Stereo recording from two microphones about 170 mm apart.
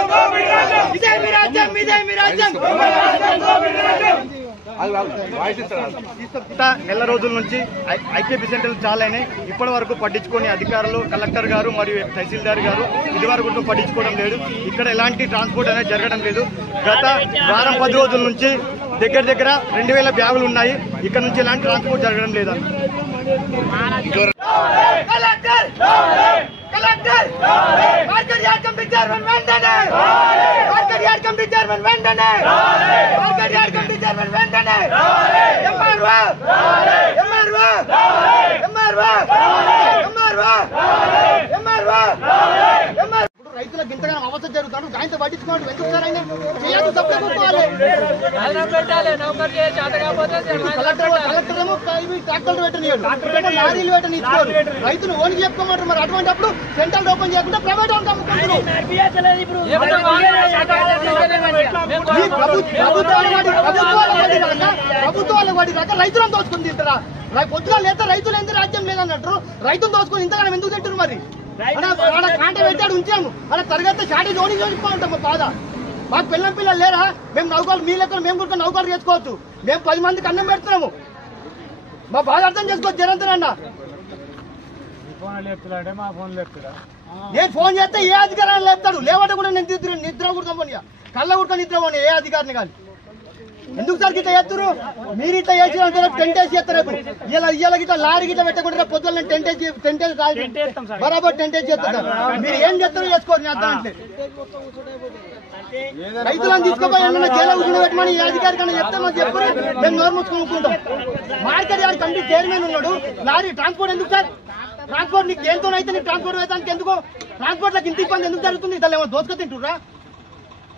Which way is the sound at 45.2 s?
20° left (ahead or behind).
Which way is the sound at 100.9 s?
20° left (ahead or behind).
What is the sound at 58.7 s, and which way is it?
Speech, 55° left (ahead or behind).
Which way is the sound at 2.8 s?
15° left (ahead or behind).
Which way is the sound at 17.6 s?
20° left (ahead or behind).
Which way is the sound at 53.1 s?
10° left (ahead or behind).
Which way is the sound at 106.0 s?
25° left (ahead or behind).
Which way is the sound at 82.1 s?
15° left (ahead or behind).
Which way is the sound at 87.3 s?
20° left (ahead or behind).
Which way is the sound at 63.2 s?
20° left (ahead or behind).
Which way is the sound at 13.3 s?
15° left (ahead or behind).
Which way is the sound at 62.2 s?
20° left (ahead or behind).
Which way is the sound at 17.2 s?
30° left (ahead or behind).